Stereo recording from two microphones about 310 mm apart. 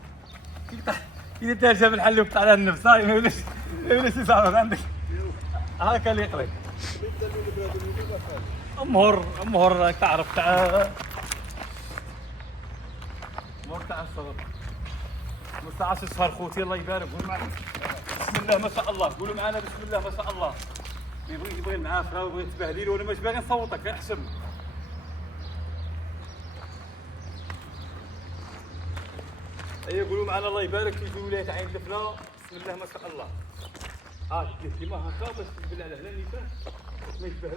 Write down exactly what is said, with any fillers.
إذا ترجع بالحل وقطع على النفس هاي ما يوليش ما يوليش يصعب عندك هاكا اللي يقري مهر مهر تعرف تاع مهر تاع الصغر مستعصي صهر خوتي الله يبارك قول معنا بسم الله ما شاء الله قولوا معنا بسم الله ما شاء الله يبغي يبغي العافره ويبغي التبهديل وانا مش باغي نصوتك احسب ايوا قولوا معنا الله يبارك في ولايه عين الدفله بسم الله ما شاء الله ها دير كيما هكا باش تدل على هنا اللي فات ما يشبه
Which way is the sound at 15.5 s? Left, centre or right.
Centre.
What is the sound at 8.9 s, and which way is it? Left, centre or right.
Speech, right.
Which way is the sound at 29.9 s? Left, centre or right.
Centre.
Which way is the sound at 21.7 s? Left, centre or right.
Centre.